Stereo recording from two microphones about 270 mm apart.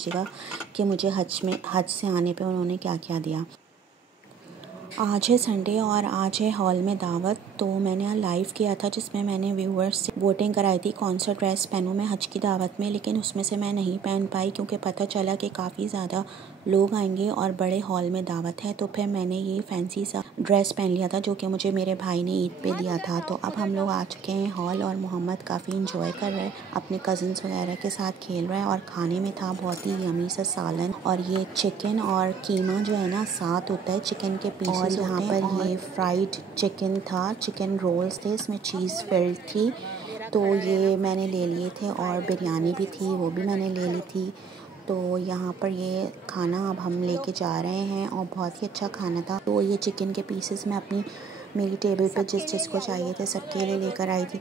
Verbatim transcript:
कि मुझे हज में हज से आने पे उन्होंने क्या क्या दिया। आज है संडे और आज है हॉल में दावत, तो मैंने यहाँ लाइव किया था जिसमें मैंने व्यूअर्स से वोटिंग कराई थी कौन सा ड्रेस पहनूँ मैं हज की दावत में, लेकिन उसमें से मैं नहीं पहन पाई क्योंकि पता चला कि काफ़ी ज़्यादा लोग आएंगे और बड़े हॉल में दावत है। तो फिर मैंने ये फैंसी सा ड्रेस पहन लिया था जो कि मुझे मेरे भाई ने ईद पे दिया था। तो अब हम लोग आ चुके हैं हॉल और मोहम्मद काफ़ी इंजॉय कर रहे हैं, अपने कज़न्स वगैरह के साथ खेल रहे हैं। और खाने में था बहुत ही यमी सा सालन और ये चिकन और कीमा जो है ना साथ होता है चिकन के पीसेस। यहाँ पर ये फ्राइड चिकन था, चिकन रोल्स थे, इसमें चीज़ फिल्ड थी, तो ये मैंने ले लिए थे। और बिरयानी भी थी, वो भी मैंने ले ली थी। तो यहाँ पर ये खाना अब हम लेके जा रहे हैं और बहुत ही अच्छा खाना था। तो ये चिकन के पीसेस मैं अपनी मेरी टेबल पर जिस जिसको चाहिए थे सबके लिए लेकर आई थी।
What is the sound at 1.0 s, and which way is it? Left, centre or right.
A woman's voice, right.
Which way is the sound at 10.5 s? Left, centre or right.
Right.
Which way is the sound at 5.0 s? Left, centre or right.
Right.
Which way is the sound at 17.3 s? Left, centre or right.
Centre.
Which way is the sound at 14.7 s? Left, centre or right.
Right.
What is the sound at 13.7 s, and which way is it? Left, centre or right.
Speech, centre.